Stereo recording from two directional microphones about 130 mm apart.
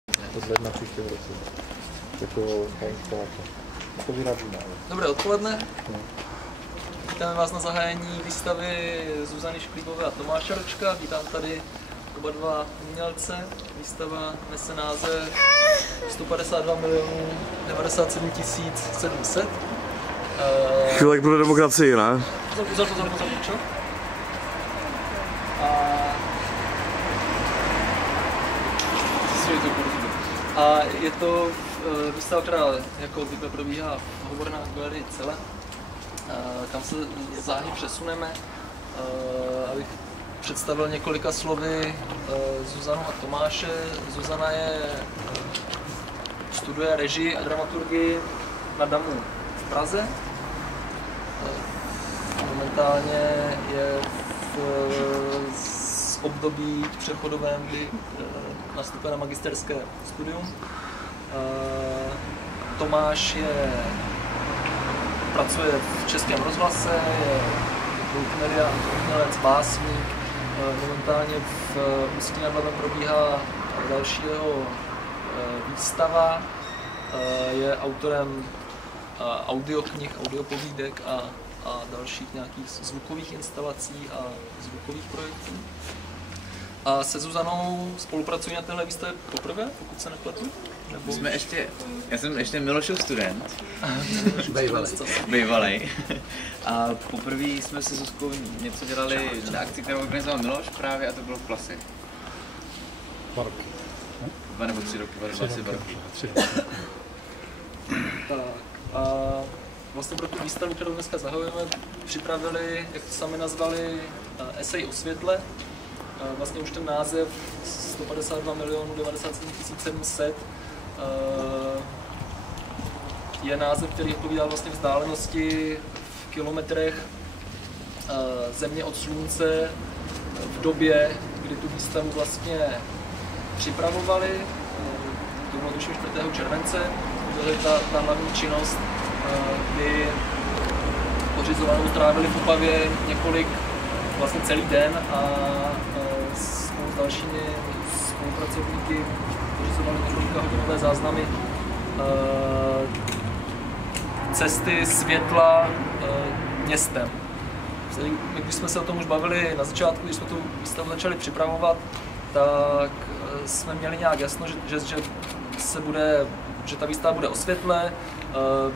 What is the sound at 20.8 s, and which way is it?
Speech, 5° left (ahead or behind).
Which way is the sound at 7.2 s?
Centre (ahead or behind).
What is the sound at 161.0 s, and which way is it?
Speech, centre (ahead or behind).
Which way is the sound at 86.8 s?
Centre (ahead or behind).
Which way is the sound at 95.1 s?
5° left (ahead or behind).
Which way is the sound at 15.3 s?
20° left (ahead or behind).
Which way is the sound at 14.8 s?
10° left (ahead or behind).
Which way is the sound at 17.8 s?
Centre (ahead or behind).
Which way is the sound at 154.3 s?
Centre (ahead or behind).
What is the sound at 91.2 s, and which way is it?
Speech, 5° left (ahead or behind).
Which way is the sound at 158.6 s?
Centre (ahead or behind).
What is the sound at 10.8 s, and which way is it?
Speech, 10° left (ahead or behind).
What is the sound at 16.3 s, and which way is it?
Speech, centre (ahead or behind).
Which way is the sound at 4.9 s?
Centre (ahead or behind).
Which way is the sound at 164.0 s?
Centre (ahead or behind).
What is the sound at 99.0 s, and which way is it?
Speech, 5° left (ahead or behind).